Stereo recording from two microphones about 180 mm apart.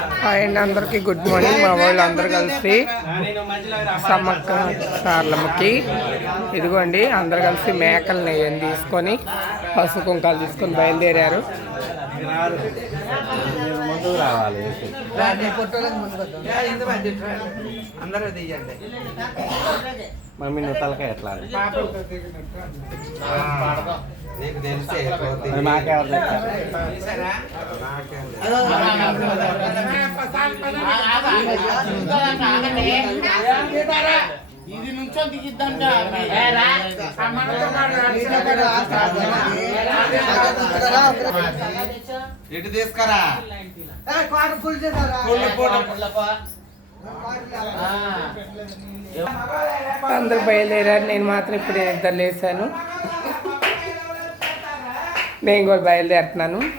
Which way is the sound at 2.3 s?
5° left (ahead or behind).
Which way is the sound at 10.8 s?
30° left (ahead or behind).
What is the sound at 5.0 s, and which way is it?
A woman's voice, centre (ahead or behind).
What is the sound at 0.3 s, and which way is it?
Speech, 5° left (ahead or behind).